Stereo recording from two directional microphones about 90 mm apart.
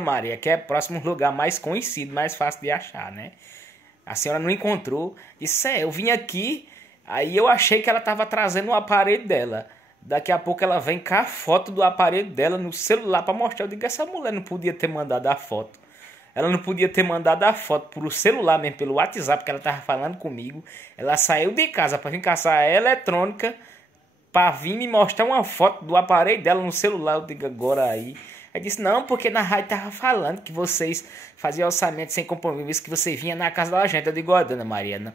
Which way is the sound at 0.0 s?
25° left (ahead or behind).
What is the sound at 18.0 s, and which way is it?
Speech, 25° left (ahead or behind).